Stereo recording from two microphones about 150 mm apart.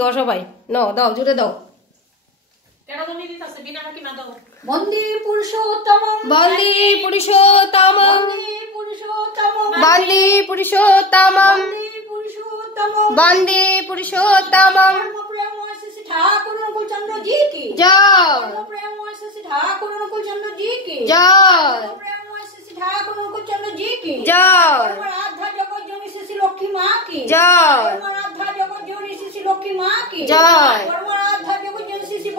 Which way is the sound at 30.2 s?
25° left (ahead or behind).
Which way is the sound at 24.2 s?
15° left (ahead or behind).